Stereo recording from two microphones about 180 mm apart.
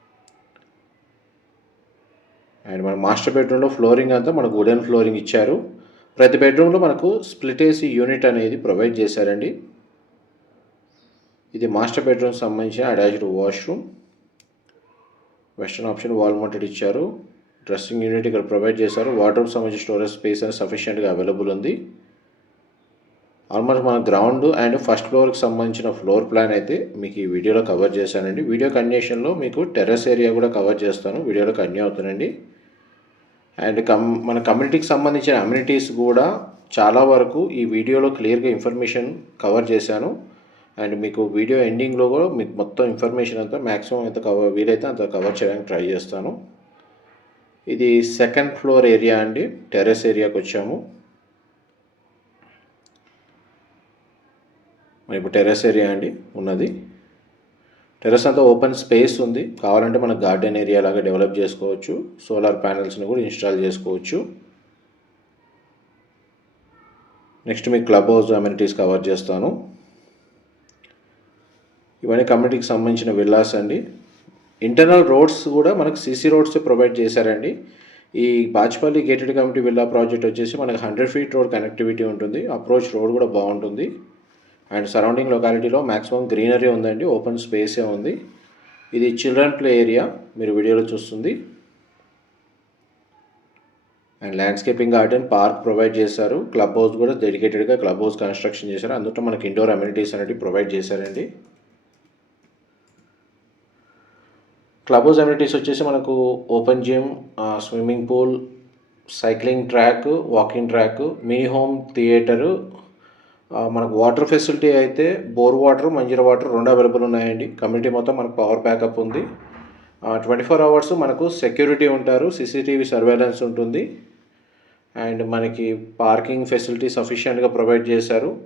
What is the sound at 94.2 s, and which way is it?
Speech, 35° left (ahead or behind).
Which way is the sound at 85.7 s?
35° left (ahead or behind).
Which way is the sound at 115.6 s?
5° right (ahead or behind).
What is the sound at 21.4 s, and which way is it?
Speech, 35° left (ahead or behind).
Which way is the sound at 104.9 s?
25° left (ahead or behind).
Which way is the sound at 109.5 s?
Centre (ahead or behind).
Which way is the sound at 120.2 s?
35° left (ahead or behind).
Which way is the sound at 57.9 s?
35° left (ahead or behind).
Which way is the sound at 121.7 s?
35° left (ahead or behind).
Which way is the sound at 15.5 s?
35° left (ahead or behind).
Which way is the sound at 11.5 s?
35° left (ahead or behind).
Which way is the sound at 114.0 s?
35° left (ahead or behind).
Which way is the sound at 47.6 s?
35° left (ahead or behind).